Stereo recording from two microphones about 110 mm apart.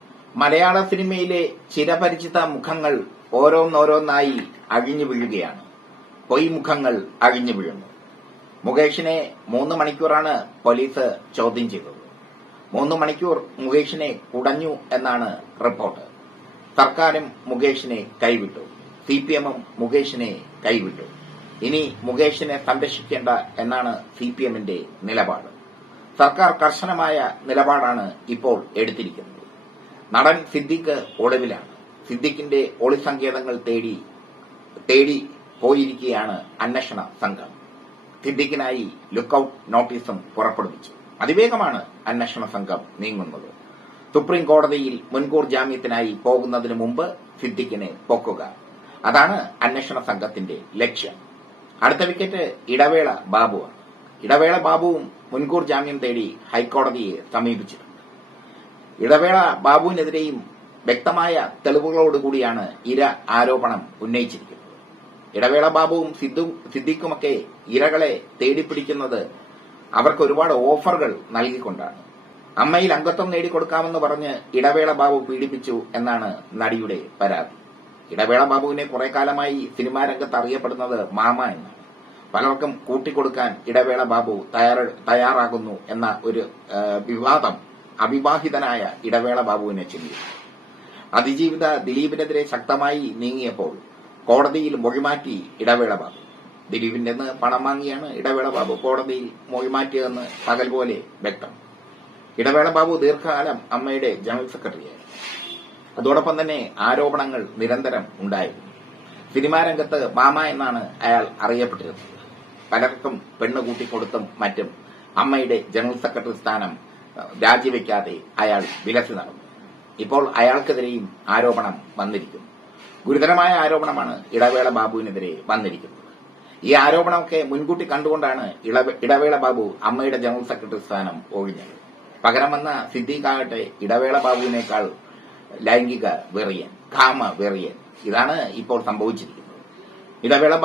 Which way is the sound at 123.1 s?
15° right (ahead or behind).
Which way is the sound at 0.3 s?
10° right (ahead or behind).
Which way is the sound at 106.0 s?
5° right (ahead or behind).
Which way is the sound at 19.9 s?
10° right (ahead or behind).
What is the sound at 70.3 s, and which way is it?
A man's voice, 15° right (ahead or behind).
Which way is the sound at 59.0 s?
15° right (ahead or behind).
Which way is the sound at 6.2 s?
10° right (ahead or behind).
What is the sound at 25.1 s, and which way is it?
A man's voice, 15° right (ahead or behind).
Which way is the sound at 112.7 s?
10° right (ahead or behind).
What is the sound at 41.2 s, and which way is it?
A man's voice, 15° right (ahead or behind).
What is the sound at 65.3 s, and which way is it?
Speech, 15° right (ahead or behind).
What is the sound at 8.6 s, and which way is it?
Speech, 10° right (ahead or behind).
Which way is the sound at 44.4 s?
15° right (ahead or behind).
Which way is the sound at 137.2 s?
15° right (ahead or behind).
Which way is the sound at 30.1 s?
10° right (ahead or behind).